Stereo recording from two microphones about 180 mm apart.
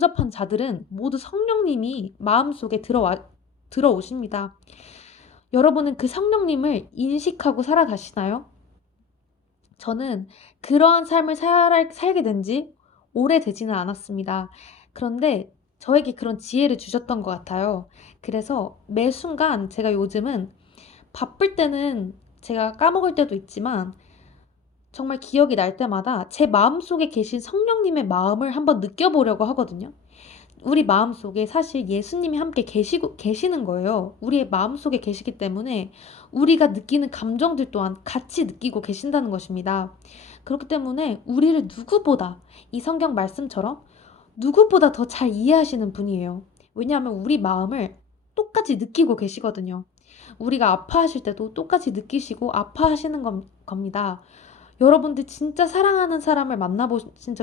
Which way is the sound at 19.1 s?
35° left (ahead or behind).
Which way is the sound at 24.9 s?
35° left (ahead or behind).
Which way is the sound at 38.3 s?
35° left (ahead or behind).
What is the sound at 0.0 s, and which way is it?
A woman's voice, 35° left (ahead or behind).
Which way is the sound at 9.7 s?
35° left (ahead or behind).